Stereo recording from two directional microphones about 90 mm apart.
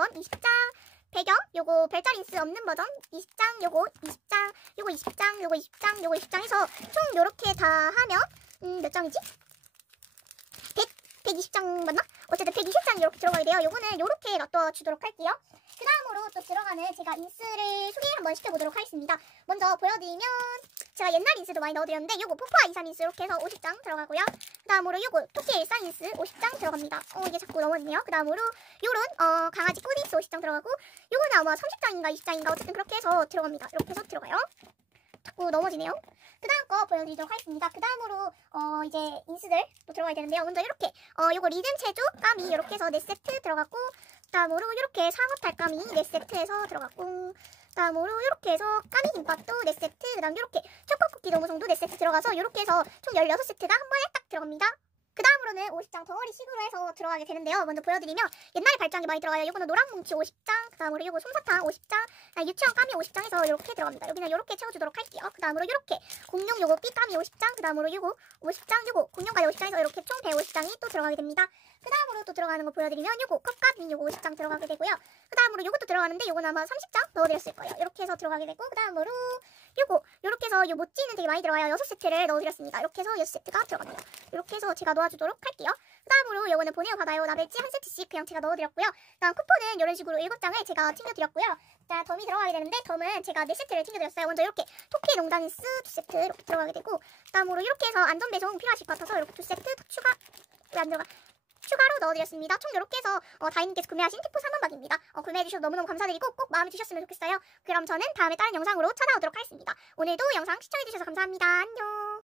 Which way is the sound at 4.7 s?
15° right (ahead or behind).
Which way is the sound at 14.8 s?
25° right (ahead or behind).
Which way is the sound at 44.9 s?
10° right (ahead or behind).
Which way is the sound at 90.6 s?
35° right (ahead or behind).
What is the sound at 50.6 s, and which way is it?
Speech, 20° right (ahead or behind).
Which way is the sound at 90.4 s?
20° right (ahead or behind).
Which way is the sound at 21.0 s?
15° right (ahead or behind).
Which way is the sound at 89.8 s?
5° right (ahead or behind).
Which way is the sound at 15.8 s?
55° right (ahead or behind).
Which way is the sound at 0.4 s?
25° right (ahead or behind).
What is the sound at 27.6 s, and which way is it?
Speech, 20° right (ahead or behind).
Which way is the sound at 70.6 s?
25° right (ahead or behind).